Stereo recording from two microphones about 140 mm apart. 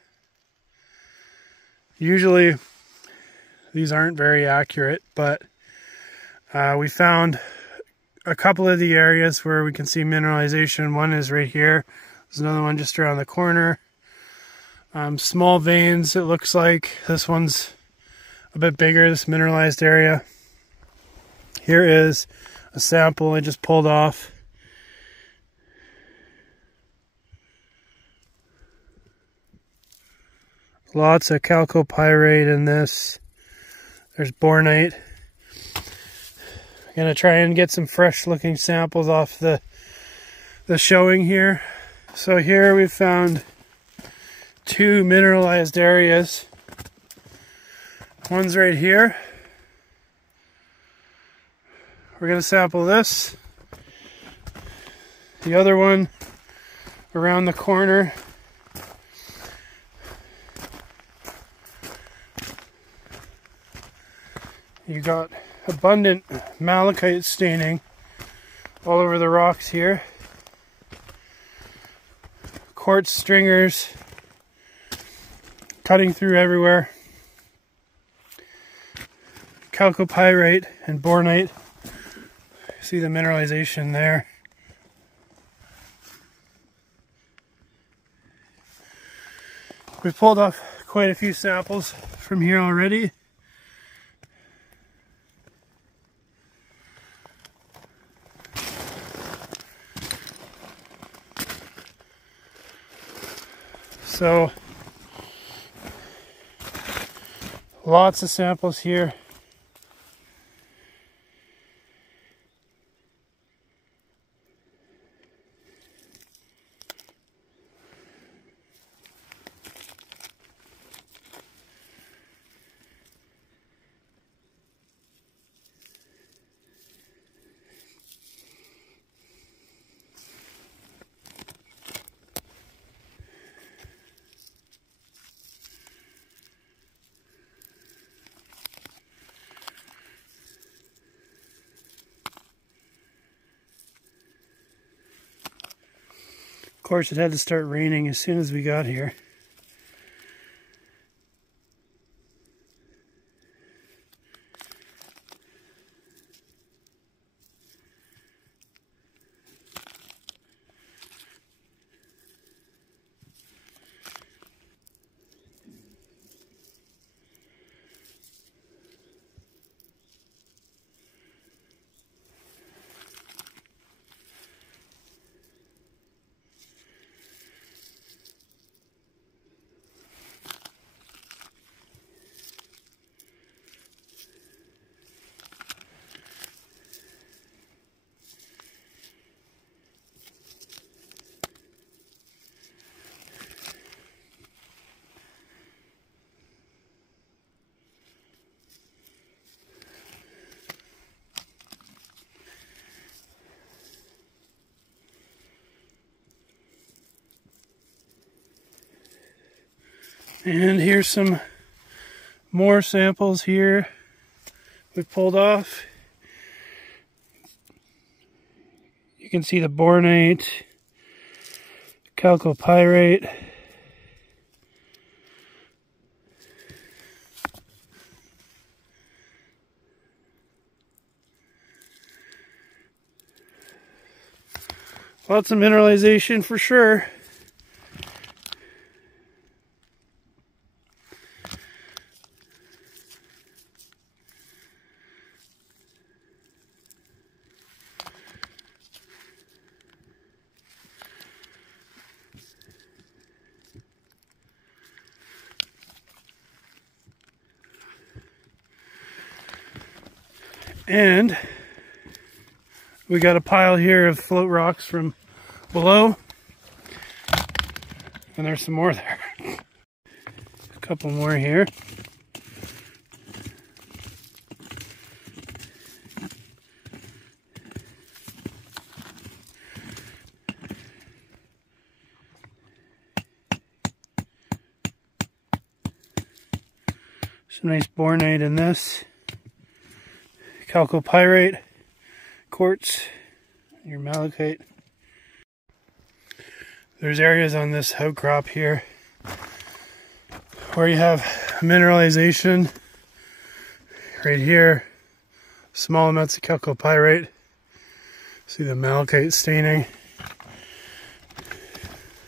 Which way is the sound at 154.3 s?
15° left (ahead or behind).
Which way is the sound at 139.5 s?
15° left (ahead or behind).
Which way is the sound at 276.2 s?
90° left.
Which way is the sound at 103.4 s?
15° left (ahead or behind).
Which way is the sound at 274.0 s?
90° left.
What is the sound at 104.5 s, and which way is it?
Clip-clop, 5° left (ahead or behind).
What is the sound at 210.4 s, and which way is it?
Speech, centre (ahead or behind).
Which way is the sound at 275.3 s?
90° left.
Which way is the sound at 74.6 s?
15° left (ahead or behind).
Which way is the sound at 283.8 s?
55° left (ahead or behind).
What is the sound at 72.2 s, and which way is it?
Horse, 5° left (ahead or behind).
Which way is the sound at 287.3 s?
15° left (ahead or behind).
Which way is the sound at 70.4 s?
10° left (ahead or behind).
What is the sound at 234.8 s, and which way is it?
Speech, 15° left (ahead or behind).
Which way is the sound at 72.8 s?
20° left (ahead or behind).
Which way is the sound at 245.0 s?
15° left (ahead or behind).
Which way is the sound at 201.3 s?
20° left (ahead or behind).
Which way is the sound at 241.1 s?
15° left (ahead or behind).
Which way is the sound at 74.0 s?
5° right (ahead or behind).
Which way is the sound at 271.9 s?
55° left (ahead or behind).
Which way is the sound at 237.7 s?
10° left (ahead or behind).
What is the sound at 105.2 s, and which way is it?
Sniff, 40° left (ahead or behind).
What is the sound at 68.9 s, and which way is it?
Speech, 20° left (ahead or behind).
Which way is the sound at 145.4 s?
15° left (ahead or behind).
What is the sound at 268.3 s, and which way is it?
Speech, 10° left (ahead or behind).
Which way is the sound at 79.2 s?
10° left (ahead or behind).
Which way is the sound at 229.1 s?
15° left (ahead or behind).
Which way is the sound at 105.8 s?
15° left (ahead or behind).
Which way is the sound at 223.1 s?
10° left (ahead or behind).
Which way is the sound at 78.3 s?
25° left (ahead or behind).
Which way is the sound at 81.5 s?
5° left (ahead or behind).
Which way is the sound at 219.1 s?
5° left (ahead or behind).